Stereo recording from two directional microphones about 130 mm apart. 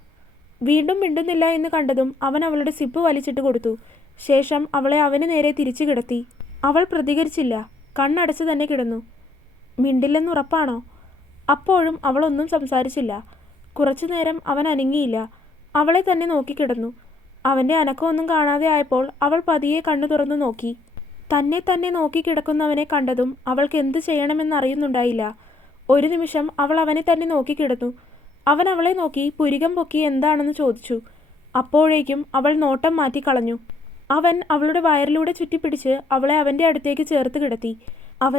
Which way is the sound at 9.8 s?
20° left (ahead or behind).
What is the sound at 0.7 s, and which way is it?
A woman's voice, 15° left (ahead or behind).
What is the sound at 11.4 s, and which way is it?
A woman's voice, 15° left (ahead or behind).